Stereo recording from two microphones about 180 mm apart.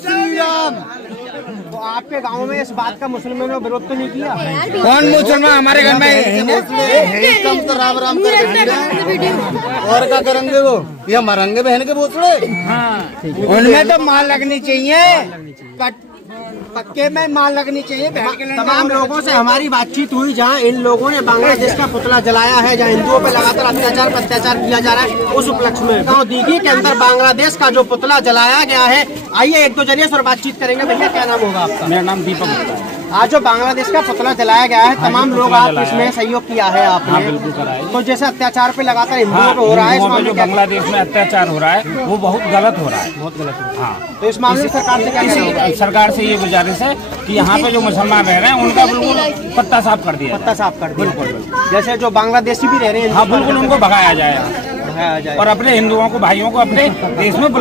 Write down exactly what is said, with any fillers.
श्री राम। तो आपके गांव में इस बात का मुसलमानों ने विरोध तो नहीं किया? कौन मुसलमान? हमारे घर में कम तो राम राम कर और क्या करेंगे वो? ये मरेंगे बहन के भोसड़े। उनमें तो माल लगनी चाहिए, पक्के में माल लगनी चाहिए। तमाम लोगों से हमारी बातचीत हुई जहां इन लोगों ने बांग्लादेश का पुतला जलाया है, जहां हिंदुओं पे लगातार अत्याचार पर अत्याचार किया जा रहा है, उस उपलक्ष्य में गांव दीघी के अंदर बांग्लादेश का जो पुतला जलाया गया है। आइए एक दो जरिए से बातचीत करेंगे। भैया क्या नाम होगा आपका? मेरा नाम दीपक है। आज जो बांग्लादेश का पुतला जलाया गया है, तमाम लोग आप इसमें सहयोग किया है आपने? हाँ, बिल्कुल करा है। तो जैसे अत्याचार पे लगातार हिंदुओं पे हो रहा है, इसमें जो बांग्लादेश में अत्याचार हो रहा है वो बहुत गलत हो रहा है, बहुत गलत हो रहा है। हाँ, तो इस मामले में सरकार से क्या कहना? सरकार से ये गुजारिश है कि यहाँ पे जो मुसलमान रह रहे हैं उनका बिल्कुल पत्ता साफ कर दिया, पत्ता साफ कर दिया। बिल्कुल, जैसे जो बांग्लादेशी भी रह रहे हैं, हाँ बिल्कुल उनको भगाया जाए और अपने हिंदुओं को, भाइयों को अपने देश में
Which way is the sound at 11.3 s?
30° left (ahead or behind).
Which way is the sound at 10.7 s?
10° left (ahead or behind).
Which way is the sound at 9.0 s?
60° left (ahead or behind).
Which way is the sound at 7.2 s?
50° left (ahead or behind).